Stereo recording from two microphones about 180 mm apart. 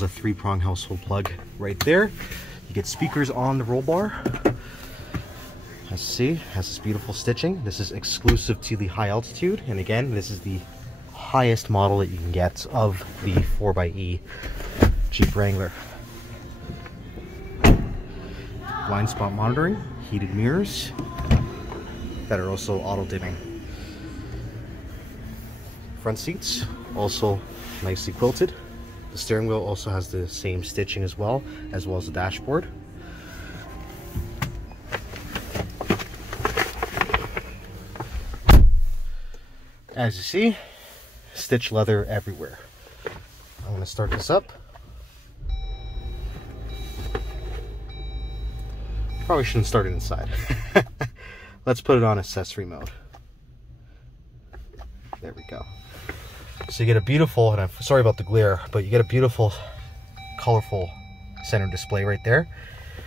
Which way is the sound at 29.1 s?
Centre (ahead or behind).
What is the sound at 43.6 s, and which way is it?
Speech, 20° left (ahead or behind).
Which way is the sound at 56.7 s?
Centre (ahead or behind).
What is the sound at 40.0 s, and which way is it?
Speech, 5° right (ahead or behind).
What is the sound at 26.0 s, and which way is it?
Speech, centre (ahead or behind).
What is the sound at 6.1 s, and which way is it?
Speech, 5° right (ahead or behind).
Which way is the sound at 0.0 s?
5° left (ahead or behind).